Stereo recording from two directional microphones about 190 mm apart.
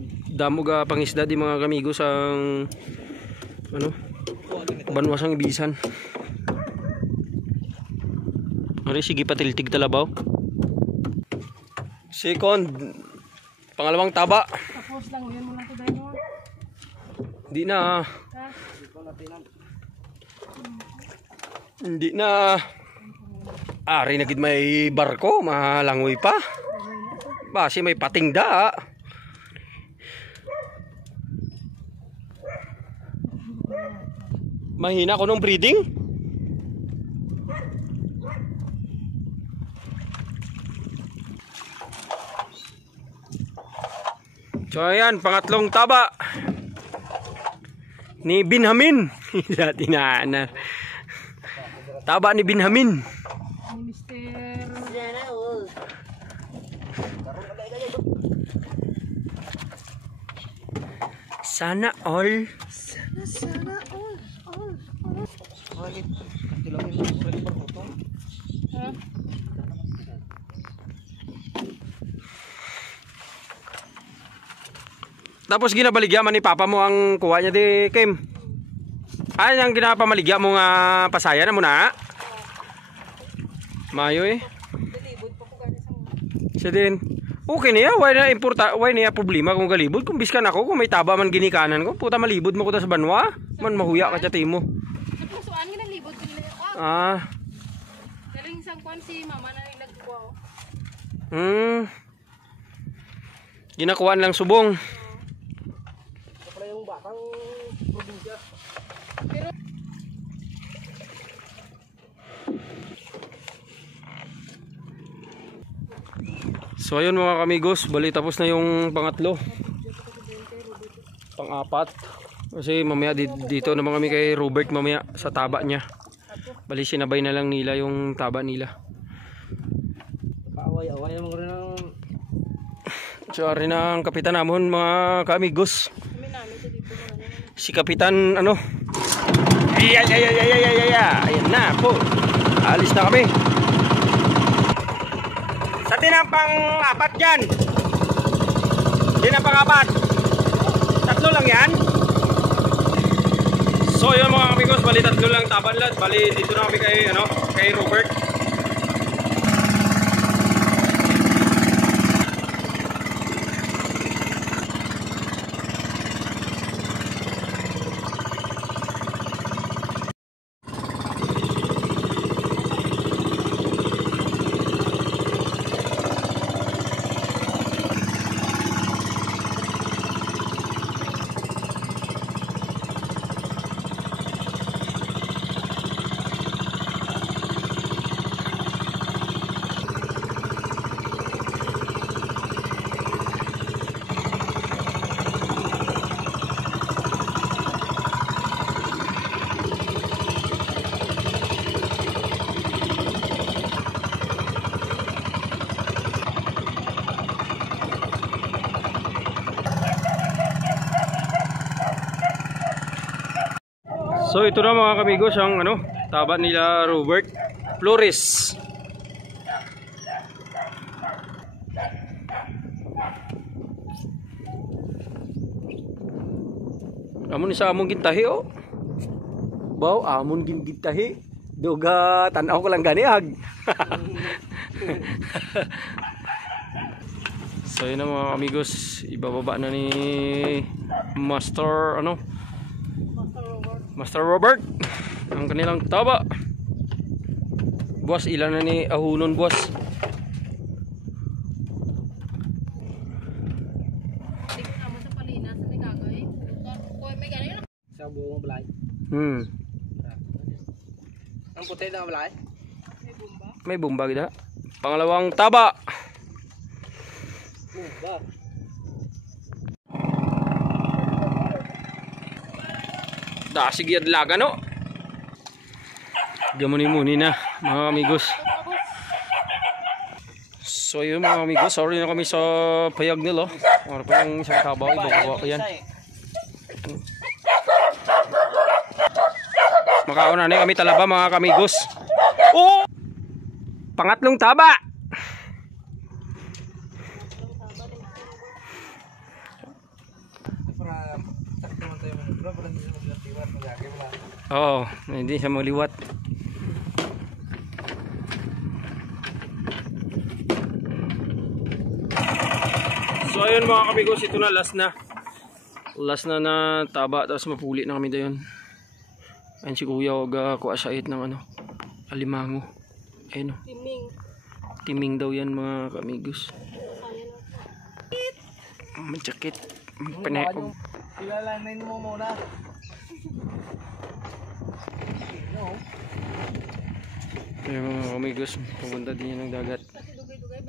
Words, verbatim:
Damo ga pangisda di mga kamigo sang ano? Banwasang ibisan. Ari sige patiltig talabaw. Second, pangalawang taba. Tapos lang yan mo lang to dahil mo. Hindi na. Hindi na. Ari na gid may barko, malangoy pa. Basi may pating da. Mahina ko nung breeding. So ayan, pangatlong taba ni Binhamin. Dati na na. Taba ni Binhamin. Ni Mister Sana all. Sana sana all. All. All. Tapos ginabaligya man ni papa mo ang kuha niya di Kim. Ay ang ginapamaligya mo nga pasaya na mo na. Mayo eh. Siya din. Okay niya, why na importa, why niya problema kung galibod. Kung biskan ako, kung may taba man ginikanan ko, puta malibod mo ko ta sa banwa. Man mahuya ka sa timo. Napasuan nga nalibod ko nila. Ah. Galing isang kwan si mama na nagkuha ko. Hmm. Ginakuhaan lang subong. Yung batang probinsya. Pero so ayun mga kamigos, bali tapos na yung pangatlo. Pang-apat. Kasi mamaya dito naman kami kay Robert mamaya sa taba niya. Bali sinabay na lang nila yung taba nila. Kaaway-away mo rin ang so rin ang kapitan namon mga kamigos. Si kapitan ano? Ay ay ay ay ay ay ay. Ayan na po. Alis na kami. Sa tinapang apat dyan. Tinapang apat. Tatlo lang yan. So yun mga amigos, bali tatlo lang taban lang. Bali dito na kami kay, ano, kay Robert. So ito na mga kamigos ang ano, taba nila Robert Flores. Amon sa amon gintahi oh. Baw amon gintahi. Duga tan-aw ko lang ganiag. So yun na mga amigos, ibababa na ni Master ano? Master Robert ang kanilang taba. Boss, ilan na ni ahunon boss? Sa buong balay. Hmm. Ang puti na balay. May bomba. May bomba gida. Pangalawang taba. Bomba. Dasig yad laga no. Gamuni-muni na mga amigos. So yun mga amigos, sorry na kami sa payag nila. Ano pa yung isang tabaw, ibagawa ko yan. Makauna na kami talaba mga amigos. Oh! Pangatlong taba. Oo, oh, hindi siya maliwat. So ayun mga kamigos, ito na last na. Last na na taba, tapos mapuli na kami dayon. Ayun si kuya, huwag kuha sa it ng ano, alimango. Ayun o. Timing. Timing daw yan mga kamigos. Manchakit. Paneog. Ilalanin mo muna. Ayun mga kamigos, pupunta din yan ng dagat.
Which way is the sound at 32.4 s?
40° right (ahead or behind).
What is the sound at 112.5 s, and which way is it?
Rowboat, 25° left (ahead or behind).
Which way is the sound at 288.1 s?
15° right (ahead or behind).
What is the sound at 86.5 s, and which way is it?
Speech, 15° right (ahead or behind).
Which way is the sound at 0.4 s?
Centre (ahead or behind).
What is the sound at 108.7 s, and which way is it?
Wood, 5° right (ahead or behind).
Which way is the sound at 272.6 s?
15° right (ahead or behind).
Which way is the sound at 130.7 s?
25° left (ahead or behind).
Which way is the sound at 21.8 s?
20° right (ahead or behind).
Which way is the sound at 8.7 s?
Centre (ahead or behind).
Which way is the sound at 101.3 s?
15° right (ahead or behind).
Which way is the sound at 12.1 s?
20° right (ahead or behind).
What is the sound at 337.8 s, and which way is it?
Speech, centre (ahead or behind).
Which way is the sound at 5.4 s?
15° right (ahead or behind).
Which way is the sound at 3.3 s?
45° right (ahead or behind).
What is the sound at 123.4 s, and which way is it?
Speech, 5° right (ahead or behind).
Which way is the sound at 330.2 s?
Centre (ahead or behind).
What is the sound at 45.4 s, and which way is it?
Speech, 15° right (ahead or behind).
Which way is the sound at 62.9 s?
20° left (ahead or behind).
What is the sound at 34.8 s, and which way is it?
Speech, 35° right (ahead or behind).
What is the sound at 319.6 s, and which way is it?
Speech, 5° right (ahead or behind).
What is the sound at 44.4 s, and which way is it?
Speech, 15° right (ahead or behind).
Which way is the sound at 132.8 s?
10° right (ahead or behind).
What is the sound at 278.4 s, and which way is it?
Chicken, 35° left (ahead or behind).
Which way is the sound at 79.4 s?
10° right (ahead or behind).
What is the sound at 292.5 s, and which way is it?
Bow-wow, 5° right (ahead or behind).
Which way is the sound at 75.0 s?
5° left (ahead or behind).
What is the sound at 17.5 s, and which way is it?
Speech, 20° right (ahead or behind).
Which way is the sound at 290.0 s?
Centre (ahead or behind).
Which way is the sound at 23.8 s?
20° right (ahead or behind).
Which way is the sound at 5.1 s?
5° right (ahead or behind).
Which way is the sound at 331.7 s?
10° right (ahead or behind).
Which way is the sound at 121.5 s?
25° right (ahead or behind).